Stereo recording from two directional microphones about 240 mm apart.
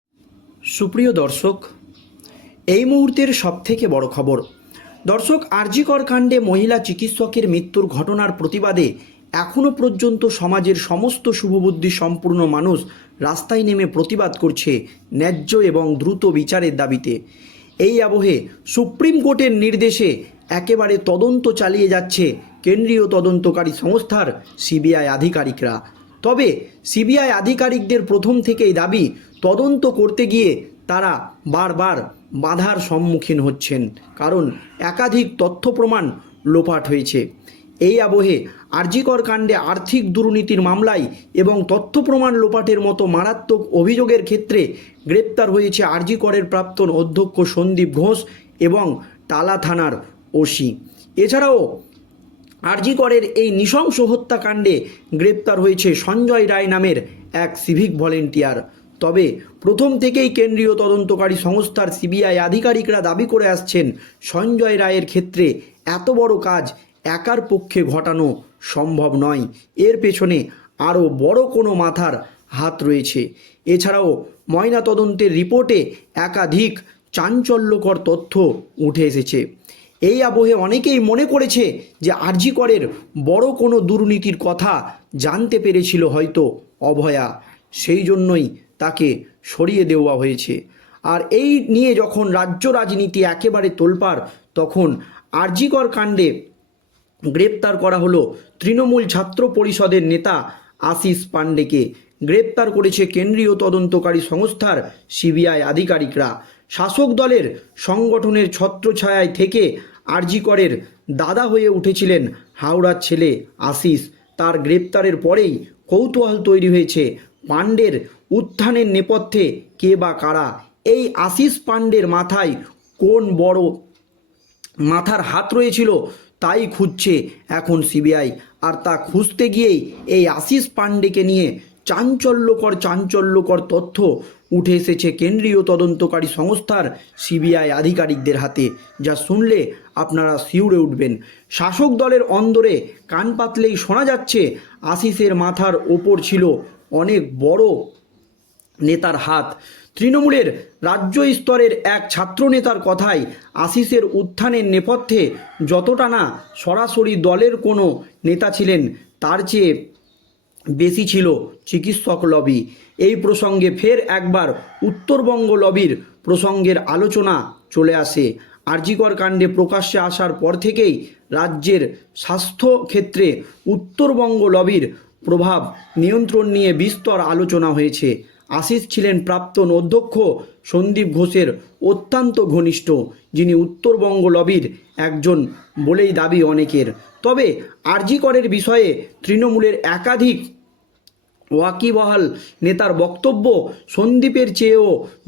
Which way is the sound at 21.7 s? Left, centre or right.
Left.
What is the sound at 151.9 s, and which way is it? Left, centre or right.
A man's voice, left.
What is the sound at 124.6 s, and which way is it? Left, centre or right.
Speech, left.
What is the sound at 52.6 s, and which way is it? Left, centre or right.
Speech, left.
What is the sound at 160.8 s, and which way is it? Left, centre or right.
A man's voice, left.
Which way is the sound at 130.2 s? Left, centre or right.
Left.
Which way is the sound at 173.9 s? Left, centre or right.
Left.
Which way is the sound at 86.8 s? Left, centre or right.
Left.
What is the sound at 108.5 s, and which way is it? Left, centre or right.
Speech, left.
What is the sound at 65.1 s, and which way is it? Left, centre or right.
Speech, left.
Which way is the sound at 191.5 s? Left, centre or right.
Left.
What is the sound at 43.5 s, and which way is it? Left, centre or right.
Speech, left.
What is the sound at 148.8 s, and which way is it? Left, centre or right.
A man's voice, left.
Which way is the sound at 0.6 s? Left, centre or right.
Left.